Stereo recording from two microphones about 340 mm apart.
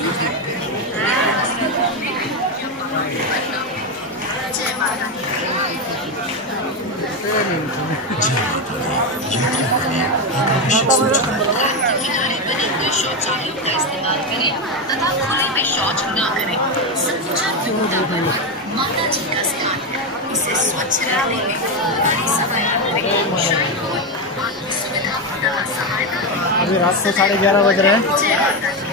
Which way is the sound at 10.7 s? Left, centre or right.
Left.